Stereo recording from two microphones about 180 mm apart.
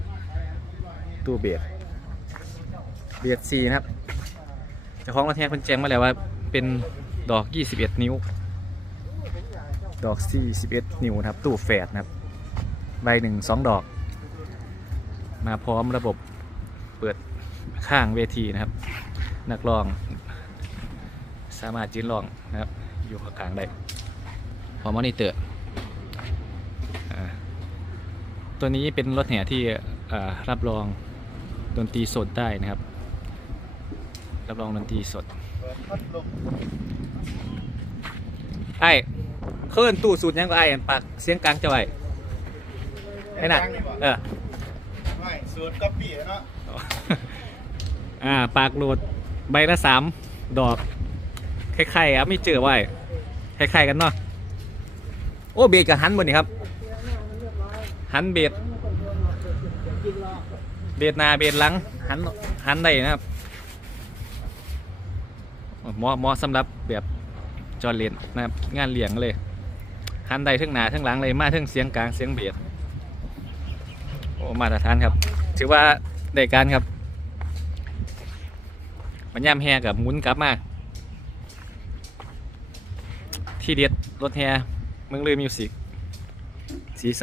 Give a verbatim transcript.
ตู้เบียดเบียดซีนะครับเจ้าของรถแท้เพิ่นแจ้งมาแล้วว่าเป็นดอกยี่สิบเอ็ดนิ้วดอกสี่สิบเอ็ดนิ้วนะครับตู้แฝดนะครับใบหนึ่งสองดอกมาพร้อมระบบเปิดข้างเวทีนะครับนักร้องสามารถยืนร้องนะครับอยู่ข้างกลางได้พร้อมมอนิเตอร์ตัวนี้เป็นรถแห่ที่รับรองดนตรีสดได้นะครับรับรองดนตรีสดไอ้เคลื่อนตู้สูตรยังก็ไอ้ปากเสียงกลางจะไหวไอ้หนักเออไม่สูตรก๊อปปี้เนาะอ่าปากโหลดใบละสามดอกคล้ายๆครับไม่เจอไว้คล้ายๆกันเนาะโอ้เบสกับฮันบนนี่ครับฮันเบสเบสนาเบสหลังฮันฮันได้นะครับเหมาะเหมาะสำหรับแบบจอเลนนะครับงานเลี้ยงเลยฮันได้ทั้งหน้าทั้งหลังเลยมาทั้งเสียงกลางเสียงเบสโอ้มาตรฐานครับถือว่าได้การครับมันย่ำแฮกับหมุนกลับมาที่เด็ดรถแฮเมืองเลยมิวสิกสี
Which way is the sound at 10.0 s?
20° left (ahead or behind).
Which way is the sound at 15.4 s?
10° left (ahead or behind).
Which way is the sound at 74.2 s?
Centre (ahead or behind).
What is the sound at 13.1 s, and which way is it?
Speech, 15° left (ahead or behind).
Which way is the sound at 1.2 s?
10° left (ahead or behind).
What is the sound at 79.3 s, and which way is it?
A man's voice, 5° left (ahead or behind).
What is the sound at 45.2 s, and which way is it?
Speech, 35° left (ahead or behind).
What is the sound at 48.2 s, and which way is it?
A man's voice, 5° left (ahead or behind).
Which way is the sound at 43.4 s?
15° left (ahead or behind).